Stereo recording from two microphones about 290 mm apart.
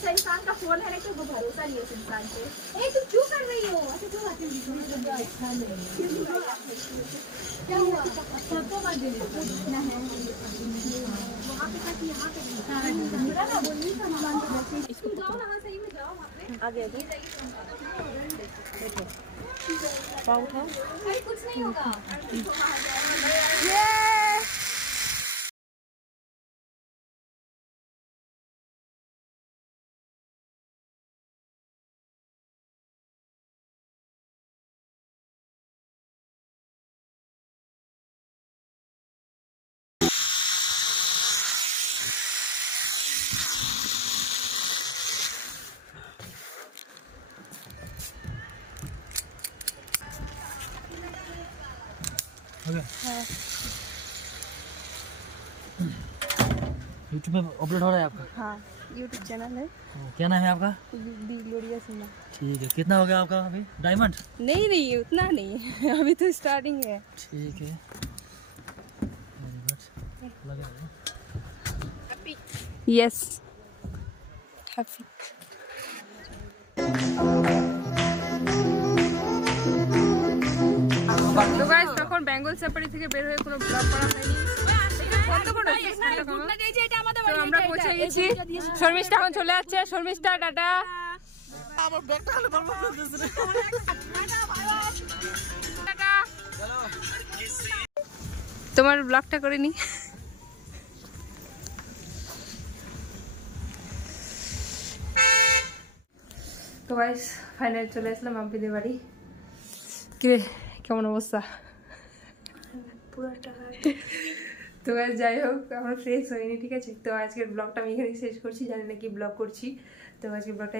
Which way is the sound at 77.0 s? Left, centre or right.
Centre.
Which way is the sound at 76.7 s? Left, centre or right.
Centre.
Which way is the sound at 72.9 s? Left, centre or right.
Centre.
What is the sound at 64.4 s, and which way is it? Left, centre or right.
A woman's voice, centre.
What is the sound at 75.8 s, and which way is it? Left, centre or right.
Vehicle, right.